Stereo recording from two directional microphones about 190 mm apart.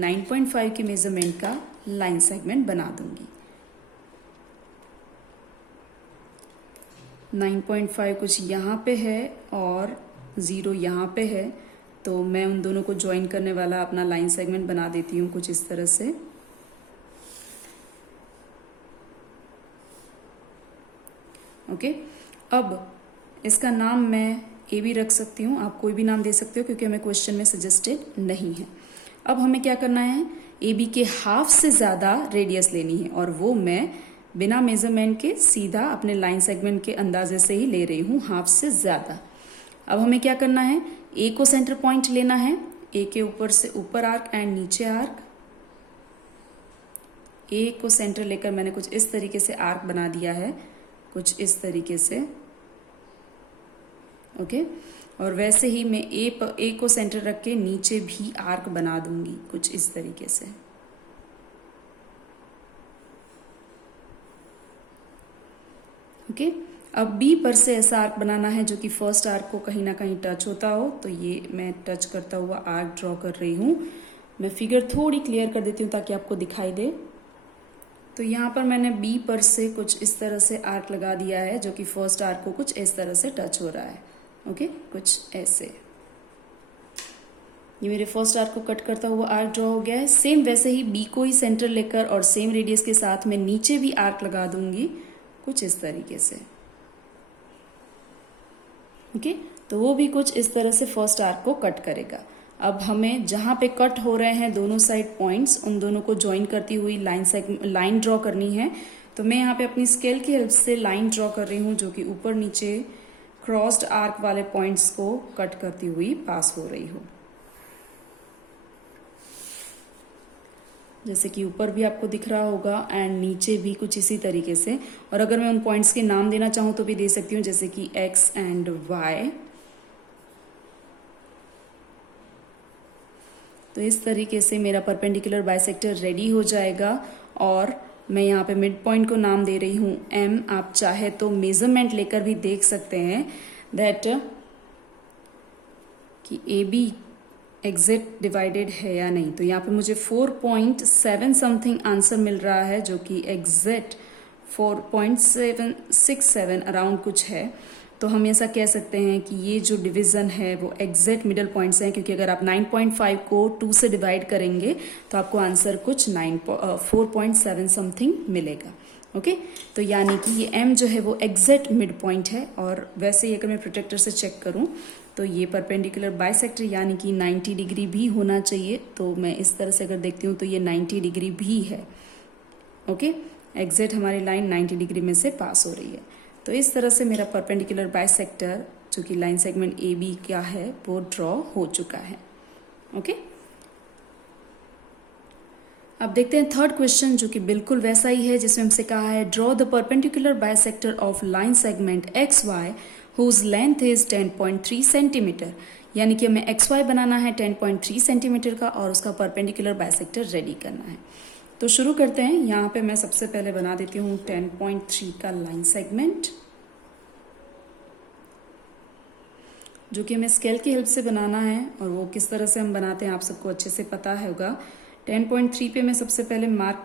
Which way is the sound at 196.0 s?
50° right (ahead or behind).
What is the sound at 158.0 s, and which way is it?
Speech, 55° right (ahead or behind).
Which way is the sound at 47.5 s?
50° right (ahead or behind).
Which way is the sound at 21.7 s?
55° right (ahead or behind).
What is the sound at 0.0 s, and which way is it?
Speech, 50° right (ahead or behind).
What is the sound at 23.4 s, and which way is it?
A woman's voice, 50° right (ahead or behind).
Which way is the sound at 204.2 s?
55° right (ahead or behind).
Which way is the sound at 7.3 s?
50° right (ahead or behind).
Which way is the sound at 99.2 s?
40° right (ahead or behind).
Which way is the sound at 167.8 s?
40° right (ahead or behind).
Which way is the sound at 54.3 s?
45° right (ahead or behind).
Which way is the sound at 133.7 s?
45° right (ahead or behind).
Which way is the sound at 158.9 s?
45° right (ahead or behind).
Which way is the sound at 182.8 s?
50° right (ahead or behind).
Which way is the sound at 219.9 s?
45° right (ahead or behind).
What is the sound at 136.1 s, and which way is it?
Speech, 45° right (ahead or behind).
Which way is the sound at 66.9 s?
45° right (ahead or behind).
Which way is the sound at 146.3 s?
50° right (ahead or behind).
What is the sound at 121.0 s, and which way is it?
A woman's voice, 40° right (ahead or behind).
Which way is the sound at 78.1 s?
50° right (ahead or behind).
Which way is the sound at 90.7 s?
45° right (ahead or behind).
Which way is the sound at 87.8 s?
40° right (ahead or behind).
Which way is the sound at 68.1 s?
45° right (ahead or behind).